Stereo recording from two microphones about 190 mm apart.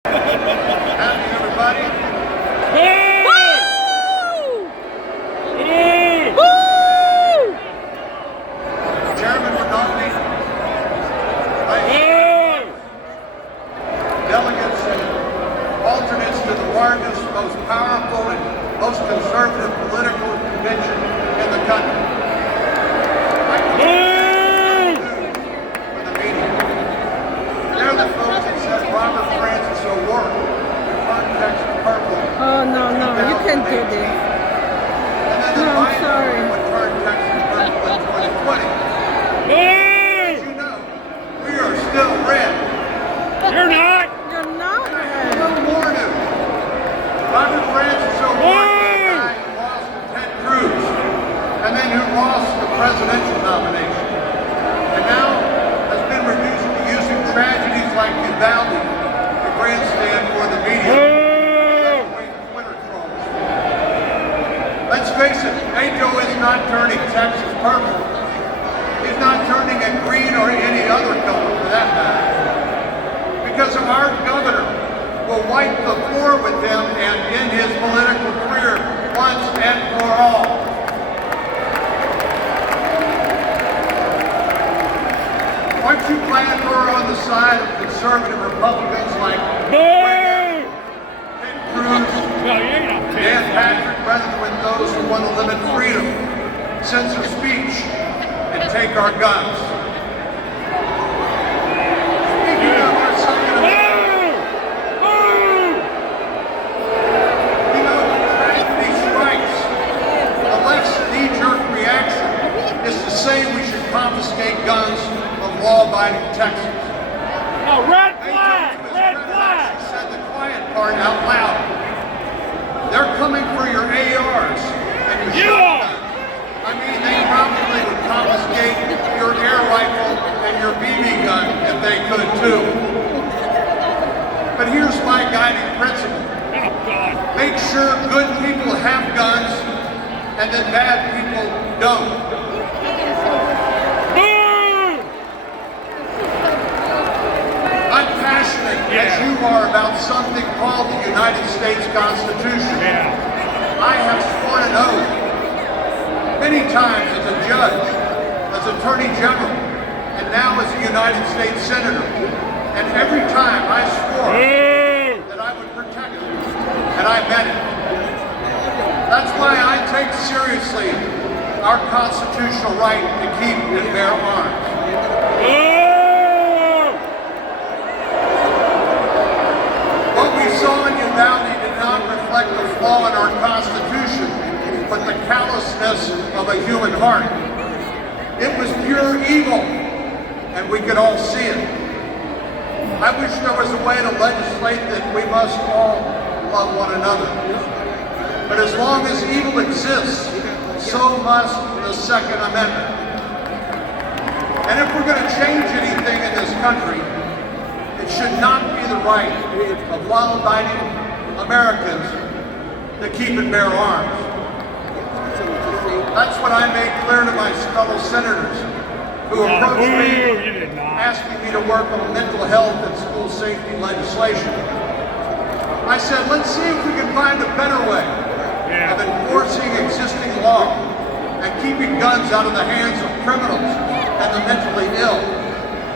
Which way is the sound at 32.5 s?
15° left (ahead or behind).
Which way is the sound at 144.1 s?
45° right (ahead or behind).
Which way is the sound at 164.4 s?
45° right (ahead or behind).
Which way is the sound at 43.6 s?
45° right (ahead or behind).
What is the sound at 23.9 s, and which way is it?
Crowd, 45° right (ahead or behind).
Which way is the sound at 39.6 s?
45° right (ahead or behind).